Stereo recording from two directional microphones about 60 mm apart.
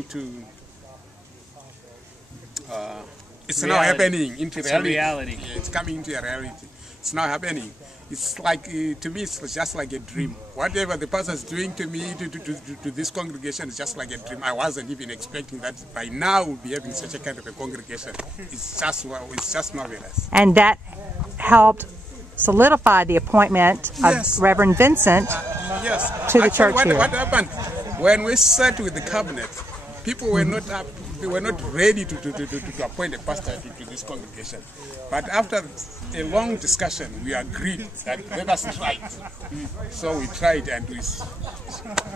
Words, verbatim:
to uh, it's reality. now happening into it's reality. reality. Yeah, it's coming into a reality. It's now happening. It's like, uh, to me, it's just like a dream. Whatever the pastor is doing to me, to, to, to, to this congregation, is just like a dream. I wasn't even expecting that by now we'll be having such a kind of a congregation. It's just, well, it's just marvelous. And that helped solidify the appointment of yes. Reverend Vincent uh, yes. to the Actually, church what, here. What happened? When we sat with the cabinet, people were not up, they were not ready to, to, to, to, to appoint a pastor to, to this congregation. But after a long discussion, we agreed that let us try it. So we tried and we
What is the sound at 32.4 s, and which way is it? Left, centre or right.
Speech, right.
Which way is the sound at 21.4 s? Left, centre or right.
Right.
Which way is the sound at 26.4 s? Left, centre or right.
Right.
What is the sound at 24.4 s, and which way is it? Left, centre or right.
Speech, right.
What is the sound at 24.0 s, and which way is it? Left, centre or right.
Speech, centre.